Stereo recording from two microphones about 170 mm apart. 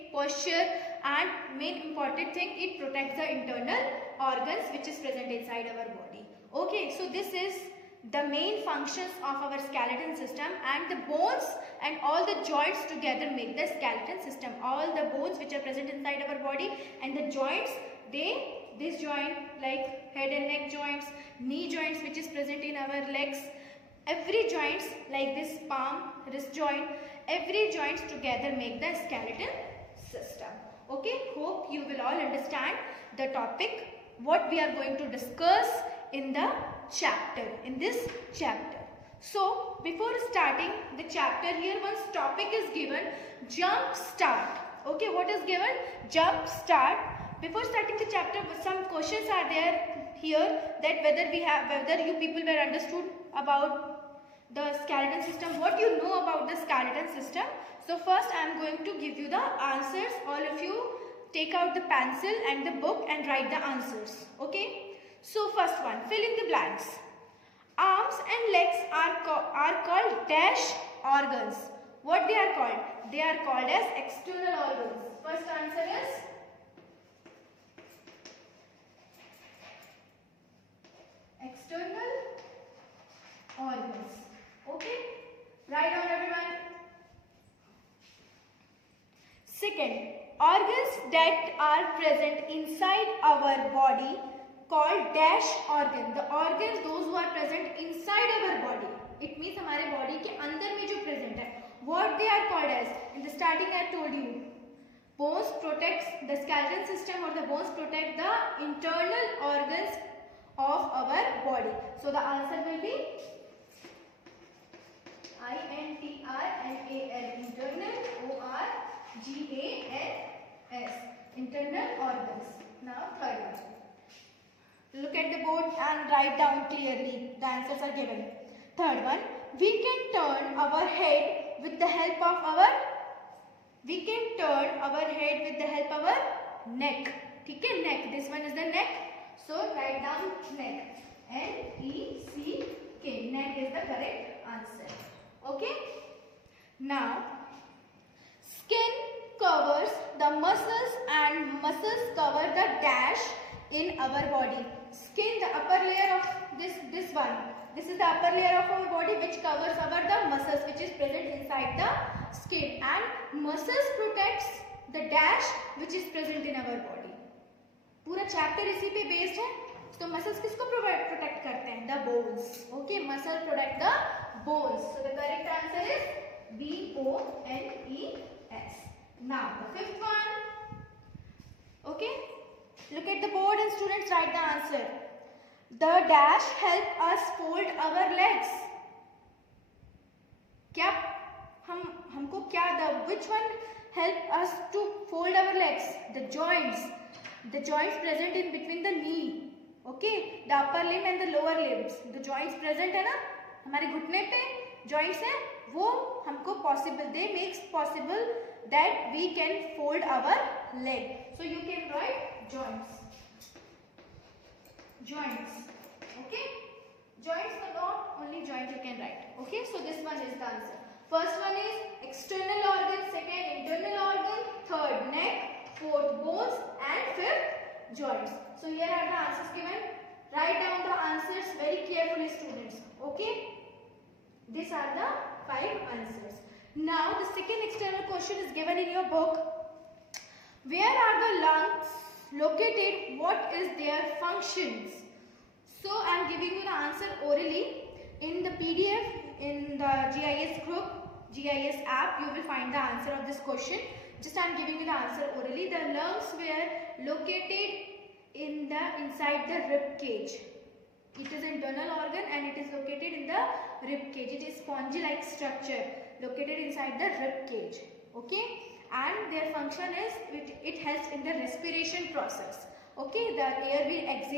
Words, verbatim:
posture, and main important thing, it protects the internal organs which is present inside our body. Okay, so this is the main functions of our skeleton system, and the bones and all the joints together make the skeleton system. All the bones which are present inside our body and the joints, they this joint like head and neck joints, knee joints which is present in our legs, every joints like this palm, wrist joint, every joints together make the skeleton system. Okay, hope you will all understand the topic what we are going to discuss in the chapter, in this chapter. So before starting the chapter, here one topic is given, jump start. Okay, what is given? Jump start. Before starting the chapter, some questions are there here, that whether we have, whether you people were understood about the skeleton system, what you know about the skeleton system. So first I am going to give you the answers. All of you take out the pencil and the book and write the answers. Okay. So first one, fill in the blanks. Arms and legs are, are called dash organs. What they are called? They are called as external organs. First answer is external organs. Okay? Write down everyone. Second, organs that are present inside our body called dash organ. The organs those who are present inside our body. It means हमारे body के अंदर में जो present है. What they are called as? In the starting I told you. Bones protects the skeleton system, or the bones protect the internal organs of our body. So the answer will be I N T R N A L, internal, O R G A N S, internal organs. Now third one. Look at the board and write down clearly. The answers are given. Third one, we can turn our head with the help of our, we can turn our head with the help of our neck. Okay, neck. This one is the neck. So write down neck. N E C K. Neck is the correct answer. Okay. Now, skin covers the muscles and muscles cover the dash in our body. Skin, the upper layer of this, this one. This is the upper layer of our body which covers our the muscles which is present inside the skin, and muscles protects the dash which is present in our body. पूरा chapter इसी पे based है. तो muscles किसको protect करते हैं? The bones. Okay, muscle protect the bones. So the correct answer is B O N E S. Now the fifth one. Okay. Look at the board and students write the answer. The dash help us fold our legs. क्या हम हमको क्या the which one help us to fold our legs? The joints. The joints present in between the knee. Okay, the upper limb and the lower limbs. The joints present है ना हमारे घुटने पे joints हैं, वो हमको possible, they makes possible that we can fold our leg. So you can write joints. Joints. Okay. Joints, but not only joint you can write. Okay. So this one is the answer. First one is external organ, second internal organ, third neck, fourth bones, and fifth joints. So here are the answers given. Write down the answers very carefully, students. Okay. These are the five answers. Now the second external question is given in your book. Where are the lungs located? What is their functions? So I am giving you the answer orally. In the P D F, in the G I S group, G I S app, you will find the answer of this question. Just I am giving you the answer orally. The lungs were located in the inside the rib cage. It is an internal organ and it is located in the rib cage. It is spongy-like structure located inside the rib cage. Okay, and their function is it, it helps in the respiration process. Okay, the air will exhale.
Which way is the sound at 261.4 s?
20° right (ahead or behind).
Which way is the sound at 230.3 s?
20° right (ahead or behind).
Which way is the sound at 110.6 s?
15° right (ahead or behind).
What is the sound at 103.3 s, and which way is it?
A woman's voice, 15° right (ahead or behind).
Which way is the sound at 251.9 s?
10° right (ahead or behind).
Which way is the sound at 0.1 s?
5° left (ahead or behind).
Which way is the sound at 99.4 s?
20° right (ahead or behind).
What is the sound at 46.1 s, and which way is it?
A woman's voice, centre (ahead or behind).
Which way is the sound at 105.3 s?
15° right (ahead or behind).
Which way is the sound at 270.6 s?
15° right (ahead or behind).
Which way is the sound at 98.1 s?
20° right (ahead or behind).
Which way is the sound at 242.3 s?
20° right (ahead or behind).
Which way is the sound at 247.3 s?
20° right (ahead or behind).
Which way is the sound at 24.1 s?
Centre (ahead or behind).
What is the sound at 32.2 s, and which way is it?
A woman's voice, centre (ahead or behind).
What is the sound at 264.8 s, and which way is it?
A woman's voice, 15° right (ahead or behind).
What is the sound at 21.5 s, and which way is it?
A woman's voice, centre (ahead or behind).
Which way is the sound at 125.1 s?
15° right (ahead or behind).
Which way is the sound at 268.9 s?
15° right (ahead or behind).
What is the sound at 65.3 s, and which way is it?
A woman's voice, centre (ahead or behind).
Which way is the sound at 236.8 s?
20° right (ahead or behind).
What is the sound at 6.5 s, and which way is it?
A woman's voice, centre (ahead or behind).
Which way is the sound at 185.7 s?
20° right (ahead or behind).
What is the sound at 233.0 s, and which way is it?
A woman's voice, 15° right (ahead or behind).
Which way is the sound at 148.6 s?
30° right (ahead or behind).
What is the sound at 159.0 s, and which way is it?
A woman's voice, 25° right (ahead or behind).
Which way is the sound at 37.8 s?
Centre (ahead or behind).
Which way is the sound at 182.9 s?
15° right (ahead or behind).